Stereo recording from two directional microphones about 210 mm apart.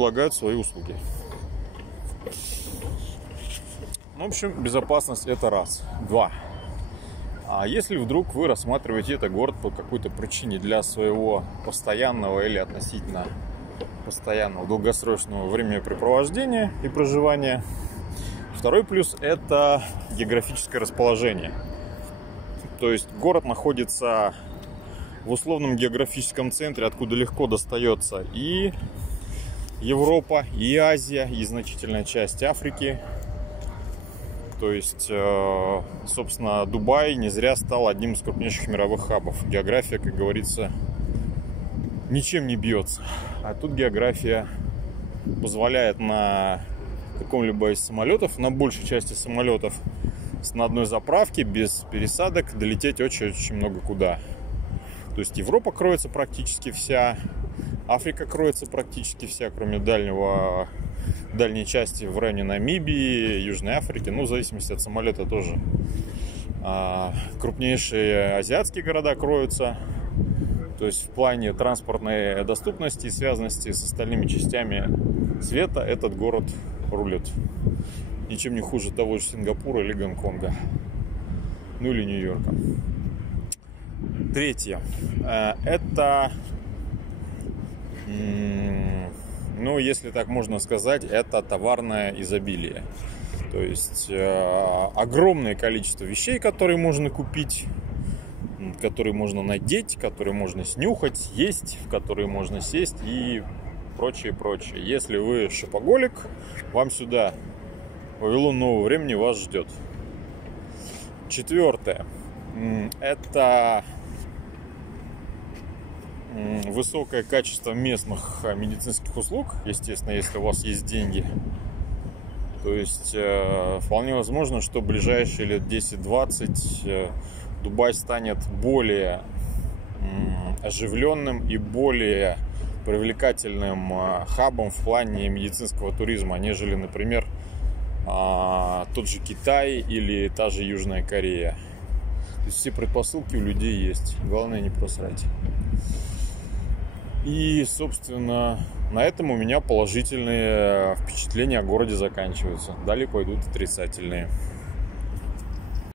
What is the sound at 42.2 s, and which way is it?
Speech, 60° right (ahead or behind).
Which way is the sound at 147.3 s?
60° right (ahead or behind).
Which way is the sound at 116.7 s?
40° right (ahead or behind).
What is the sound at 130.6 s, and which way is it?
Speech, 60° right (ahead or behind).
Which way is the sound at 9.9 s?
60° right (ahead or behind).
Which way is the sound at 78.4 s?
60° right (ahead or behind).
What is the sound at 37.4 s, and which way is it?
Speech, 45° right (ahead or behind).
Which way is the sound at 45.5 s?
55° right (ahead or behind).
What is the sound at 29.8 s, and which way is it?
Speech, 30° right (ahead or behind).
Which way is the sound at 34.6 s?
45° right (ahead or behind).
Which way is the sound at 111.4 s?
60° right (ahead or behind).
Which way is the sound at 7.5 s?
60° right (ahead or behind).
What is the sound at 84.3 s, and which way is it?
Speech, 55° right (ahead or behind).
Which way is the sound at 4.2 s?
50° right (ahead or behind).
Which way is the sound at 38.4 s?
60° right (ahead or behind).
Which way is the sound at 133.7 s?
60° right (ahead or behind).